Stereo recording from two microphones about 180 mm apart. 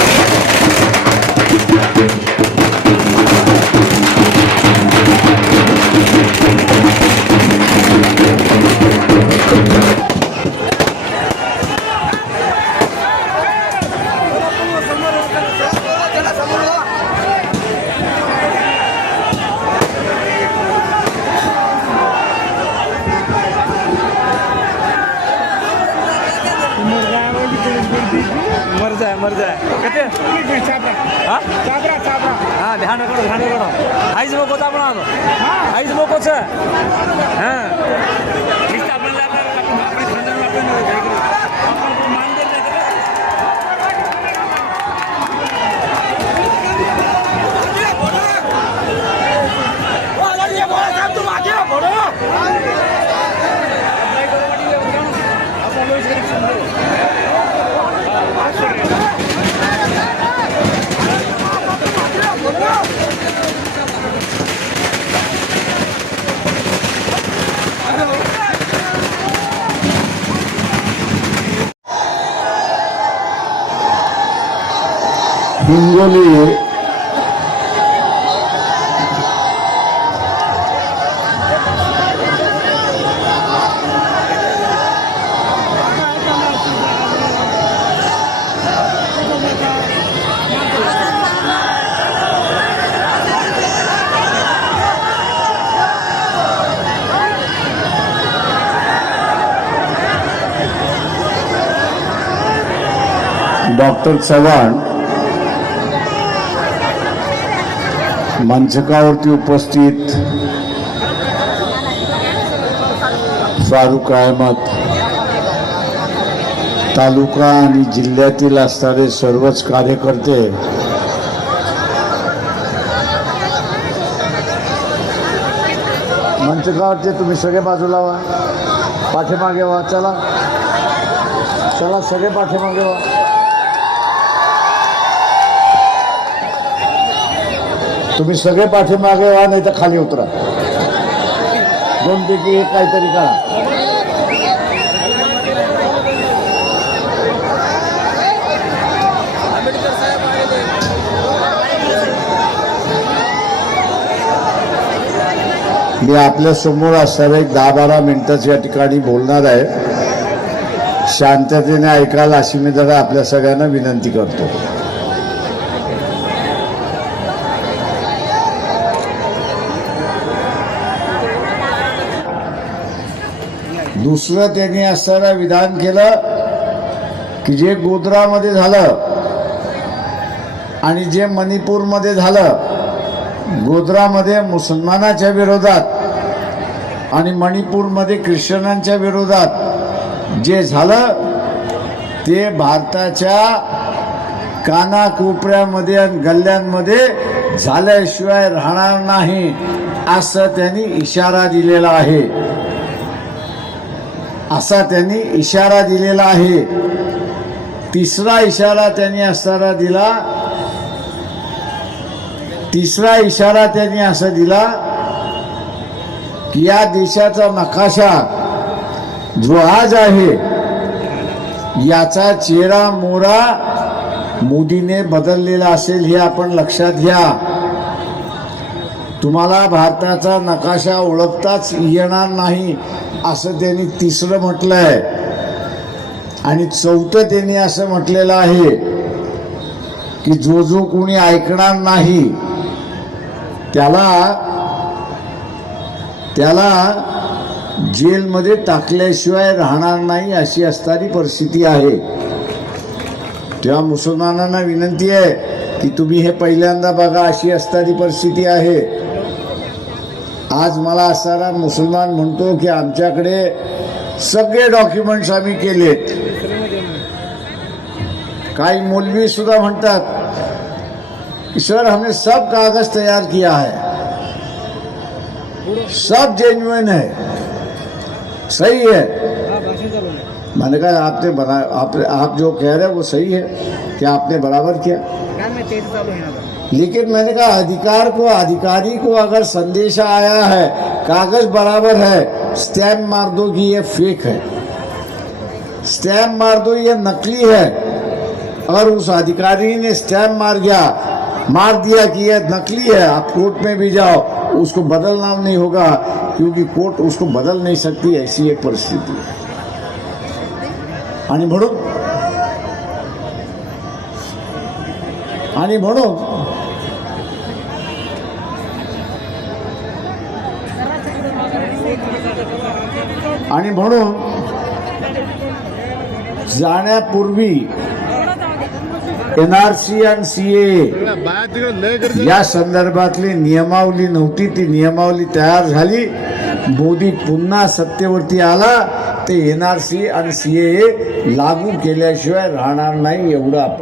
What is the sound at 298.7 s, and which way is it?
A man's voice, 15° right (ahead or behind).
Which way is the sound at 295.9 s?
15° right (ahead or behind).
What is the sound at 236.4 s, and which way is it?
A man's voice, 20° right (ahead or behind).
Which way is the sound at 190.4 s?
15° right (ahead or behind).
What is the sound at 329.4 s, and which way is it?
A man's voice, 10° right (ahead or behind).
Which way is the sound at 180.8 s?
25° right (ahead or behind).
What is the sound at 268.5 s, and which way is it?
A man's voice, 10° right (ahead or behind).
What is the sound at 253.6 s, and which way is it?
A man's voice, 15° right (ahead or behind).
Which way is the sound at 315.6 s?
10° right (ahead or behind).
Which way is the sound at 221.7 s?
20° right (ahead or behind).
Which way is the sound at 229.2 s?
10° right (ahead or behind).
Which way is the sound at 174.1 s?
30° right (ahead or behind).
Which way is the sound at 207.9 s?
15° right (ahead or behind).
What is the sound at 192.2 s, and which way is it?
A man's voice, 10° right (ahead or behind).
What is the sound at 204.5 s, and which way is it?
A man's voice, 15° right (ahead or behind).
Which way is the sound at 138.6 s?
25° right (ahead or behind).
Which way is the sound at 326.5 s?
10° right (ahead or behind).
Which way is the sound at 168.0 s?
20° right (ahead or behind).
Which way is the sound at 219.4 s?
20° right (ahead or behind).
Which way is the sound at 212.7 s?
15° right (ahead or behind).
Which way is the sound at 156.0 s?
20° right (ahead or behind).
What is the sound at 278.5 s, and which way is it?
A man's voice, 15° right (ahead or behind).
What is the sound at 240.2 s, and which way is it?
A man's voice, 20° right (ahead or behind).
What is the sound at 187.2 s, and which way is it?
A man's voice, 10° right (ahead or behind).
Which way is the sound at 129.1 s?
25° right (ahead or behind).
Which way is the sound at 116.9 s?
20° right (ahead or behind).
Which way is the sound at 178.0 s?
25° right (ahead or behind).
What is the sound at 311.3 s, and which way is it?
A man's voice, 15° right (ahead or behind).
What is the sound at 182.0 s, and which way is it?
A man's voice, 20° right (ahead or behind).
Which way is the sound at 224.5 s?
10° right (ahead or behind).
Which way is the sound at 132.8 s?
30° right (ahead or behind).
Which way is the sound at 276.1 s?
15° right (ahead or behind).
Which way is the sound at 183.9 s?
20° right (ahead or behind).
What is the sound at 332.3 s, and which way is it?
A man's voice, 5° right (ahead or behind).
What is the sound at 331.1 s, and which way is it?
A man's voice, 25° right (ahead or behind).